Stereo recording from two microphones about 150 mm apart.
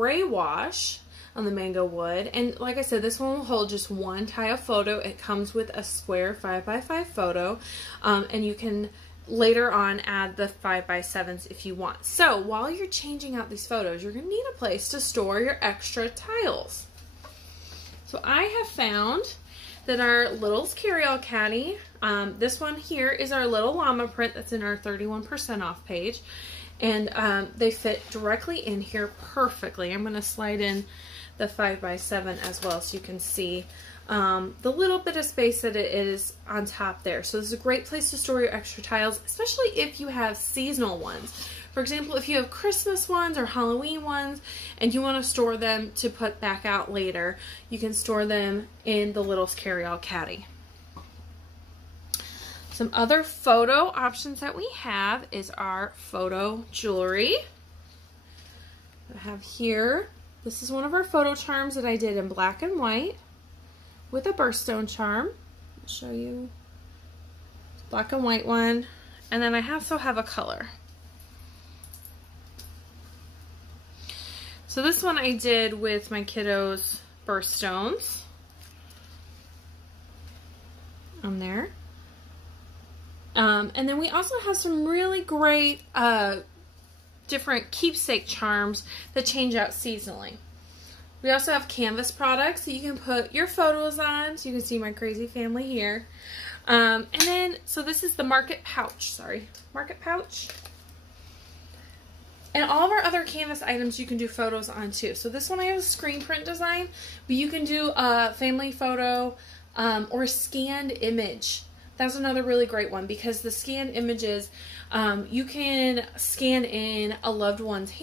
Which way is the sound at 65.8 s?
40° right (ahead or behind).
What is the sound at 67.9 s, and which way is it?
Speech, 35° right (ahead or behind).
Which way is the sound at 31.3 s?
10° right (ahead or behind).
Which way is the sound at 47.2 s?
15° right (ahead or behind).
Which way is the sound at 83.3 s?
30° right (ahead or behind).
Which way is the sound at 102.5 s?
20° right (ahead or behind).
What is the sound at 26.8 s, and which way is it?
A woman's voice, 15° right (ahead or behind).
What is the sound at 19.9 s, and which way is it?
A woman's voice, 15° right (ahead or behind).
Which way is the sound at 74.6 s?
10° right (ahead or behind).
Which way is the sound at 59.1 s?
20° right (ahead or behind).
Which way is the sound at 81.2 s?
20° right (ahead or behind).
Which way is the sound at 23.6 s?
15° right (ahead or behind).